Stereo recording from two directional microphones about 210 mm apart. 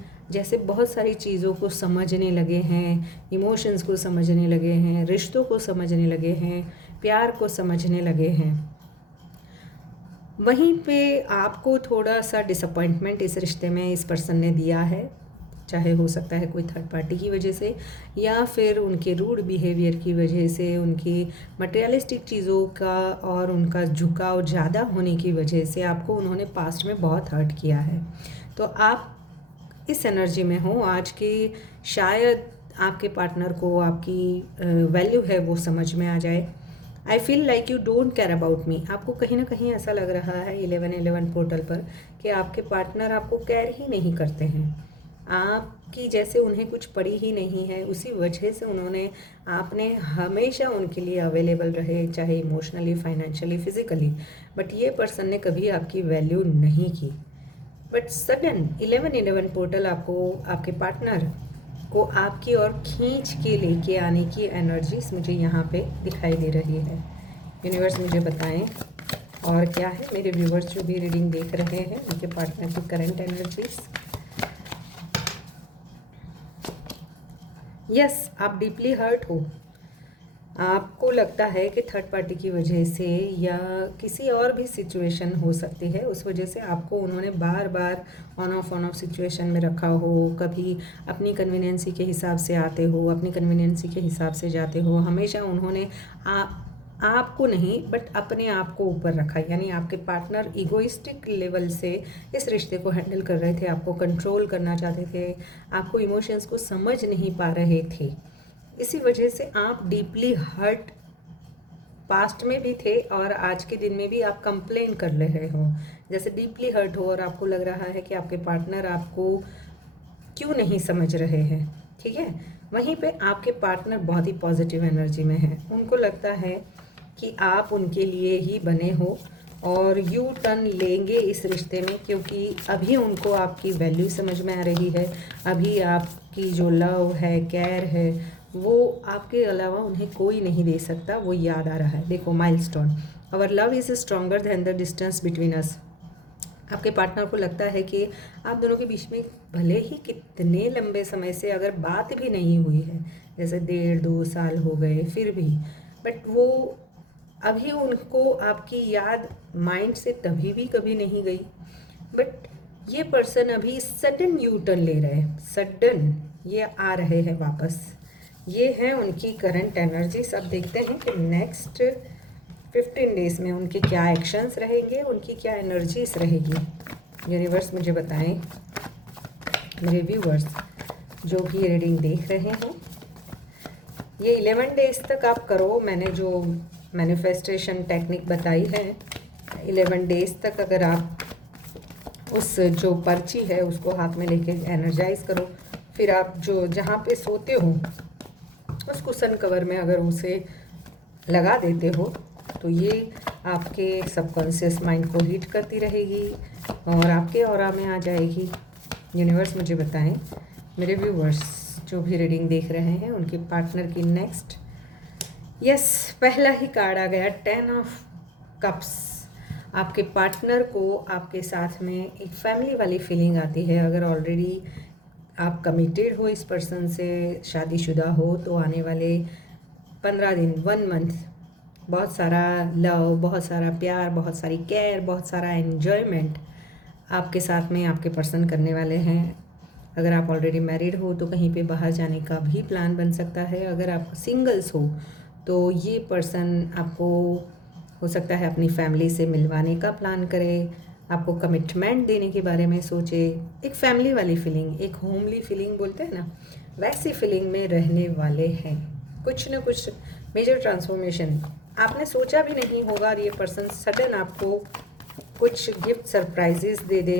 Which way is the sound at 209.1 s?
50° left (ahead or behind).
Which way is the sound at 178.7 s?
10° left (ahead or behind).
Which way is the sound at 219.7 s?
50° left (ahead or behind).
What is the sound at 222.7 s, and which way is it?
Speech, 45° left (ahead or behind).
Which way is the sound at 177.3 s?
50° left (ahead or behind).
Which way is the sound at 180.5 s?
10° left (ahead or behind).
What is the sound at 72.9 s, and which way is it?
Speech, 50° left (ahead or behind).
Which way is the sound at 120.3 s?
50° left (ahead or behind).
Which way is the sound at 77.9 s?
50° left (ahead or behind).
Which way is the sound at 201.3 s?
50° left (ahead or behind).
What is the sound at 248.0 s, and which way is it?
A woman's voice, 50° left (ahead or behind).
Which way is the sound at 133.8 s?
50° left (ahead or behind).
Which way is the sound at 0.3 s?
45° left (ahead or behind).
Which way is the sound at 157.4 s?
50° left (ahead or behind).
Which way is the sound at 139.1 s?
50° left (ahead or behind).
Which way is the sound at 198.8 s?
50° left (ahead or behind).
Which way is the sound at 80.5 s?
50° left (ahead or behind).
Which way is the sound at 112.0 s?
50° left (ahead or behind).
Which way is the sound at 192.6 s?
50° left (ahead or behind).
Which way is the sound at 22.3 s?
50° left (ahead or behind).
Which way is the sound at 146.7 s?
50° left (ahead or behind).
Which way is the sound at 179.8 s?
15° left (ahead or behind).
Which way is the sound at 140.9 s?
50° left (ahead or behind).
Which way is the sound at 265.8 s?
50° left (ahead or behind).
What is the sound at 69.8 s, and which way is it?
Speech, 50° left (ahead or behind).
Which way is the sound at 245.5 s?
45° left (ahead or behind).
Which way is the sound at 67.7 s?
50° left (ahead or behind).